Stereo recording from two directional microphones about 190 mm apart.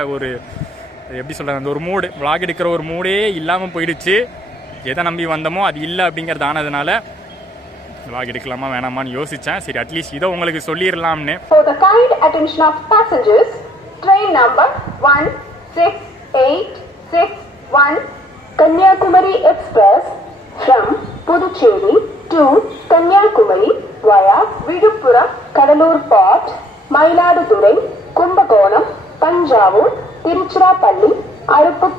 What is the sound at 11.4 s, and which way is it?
A woman's voice, 25° left (ahead or behind).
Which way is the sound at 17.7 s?
20° left (ahead or behind).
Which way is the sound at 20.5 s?
20° left (ahead or behind).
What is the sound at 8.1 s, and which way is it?
A man's voice, 5° left (ahead or behind).